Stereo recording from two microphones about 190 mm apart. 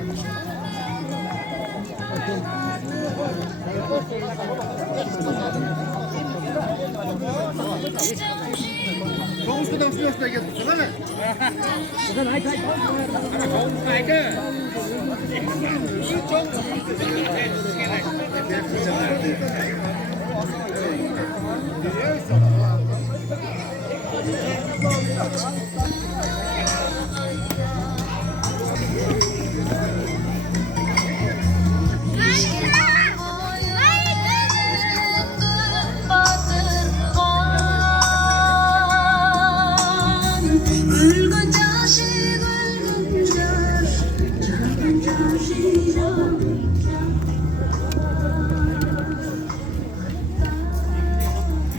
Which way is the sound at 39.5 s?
30° right (ahead or behind).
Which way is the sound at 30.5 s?
60° left (ahead or behind).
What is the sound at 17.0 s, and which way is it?
Speech, 70° left (ahead or behind).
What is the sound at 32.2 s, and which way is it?
Children playing, 70° left (ahead or behind).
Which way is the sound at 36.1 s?
Centre (ahead or behind).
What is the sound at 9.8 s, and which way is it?
Speech, 70° left (ahead or behind).